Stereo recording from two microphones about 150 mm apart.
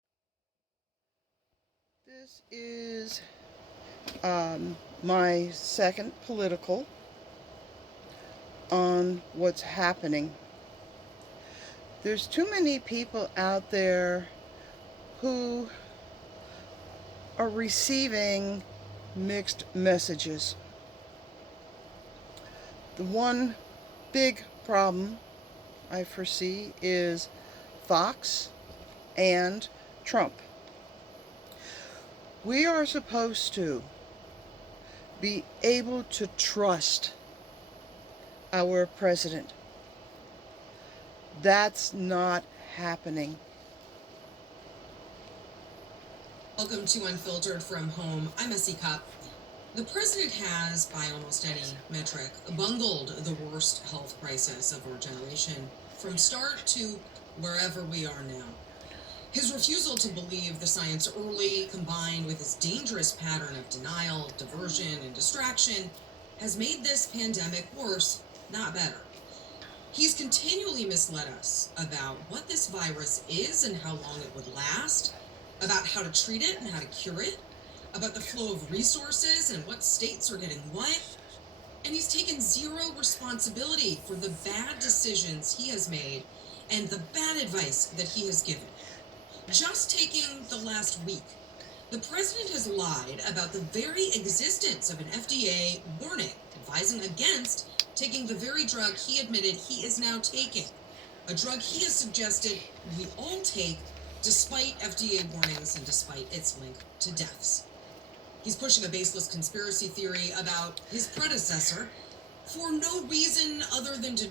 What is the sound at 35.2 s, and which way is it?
Speech, 10° right (ahead or behind).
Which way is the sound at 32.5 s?
10° right (ahead or behind).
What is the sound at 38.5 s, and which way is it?
Speech, 10° right (ahead or behind).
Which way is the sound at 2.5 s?
10° right (ahead or behind).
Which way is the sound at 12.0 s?
10° right (ahead or behind).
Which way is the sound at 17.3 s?
10° right (ahead or behind).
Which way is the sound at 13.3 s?
10° right (ahead or behind).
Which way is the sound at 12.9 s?
30° right (ahead or behind).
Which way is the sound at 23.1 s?
10° right (ahead or behind).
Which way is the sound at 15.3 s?
30° right (ahead or behind).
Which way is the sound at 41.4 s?
10° right (ahead or behind).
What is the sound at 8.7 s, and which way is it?
Speech, 10° right (ahead or behind).